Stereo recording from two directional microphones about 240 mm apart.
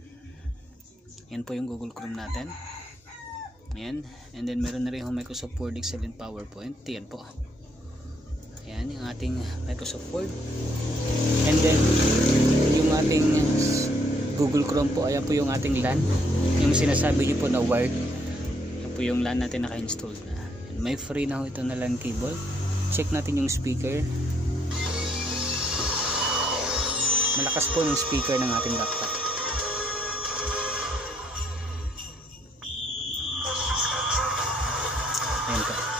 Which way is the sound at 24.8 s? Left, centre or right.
Centre.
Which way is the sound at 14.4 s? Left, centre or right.
Centre.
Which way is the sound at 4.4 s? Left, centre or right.
Centre.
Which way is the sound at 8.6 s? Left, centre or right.
Centre.